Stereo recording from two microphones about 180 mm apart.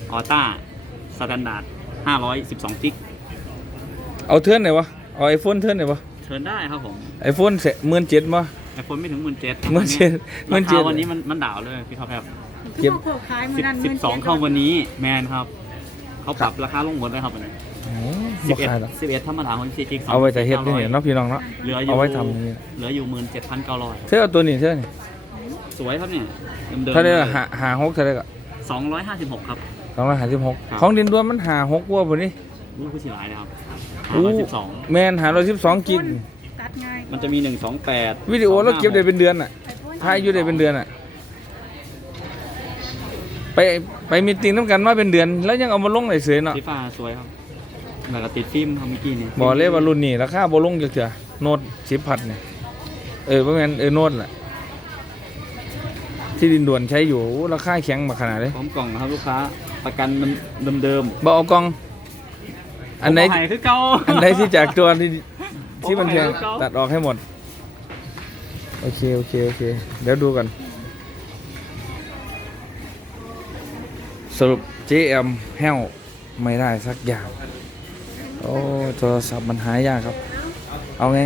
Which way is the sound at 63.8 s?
5° left (ahead or behind).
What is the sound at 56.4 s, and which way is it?
A man's voice, 10° left (ahead or behind).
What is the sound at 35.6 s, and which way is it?
Speech, 15° left (ahead or behind).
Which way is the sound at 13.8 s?
10° right (ahead or behind).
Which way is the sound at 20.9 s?
5° left (ahead or behind).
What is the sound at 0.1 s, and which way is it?
A man's voice, 15° right (ahead or behind).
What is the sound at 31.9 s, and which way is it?
Speech, 5° right (ahead or behind).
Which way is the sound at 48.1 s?
5° right (ahead or behind).